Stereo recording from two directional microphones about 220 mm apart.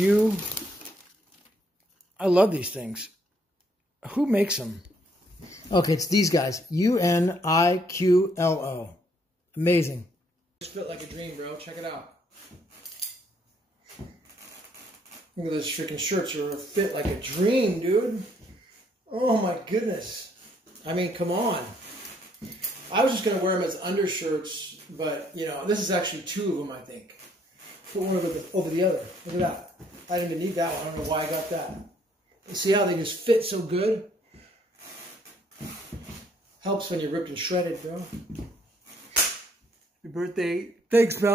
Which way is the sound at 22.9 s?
20° right (ahead or behind).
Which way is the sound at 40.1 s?
Centre (ahead or behind).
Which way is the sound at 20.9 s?
25° right (ahead or behind).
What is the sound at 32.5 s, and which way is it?
Speech, 20° right (ahead or behind).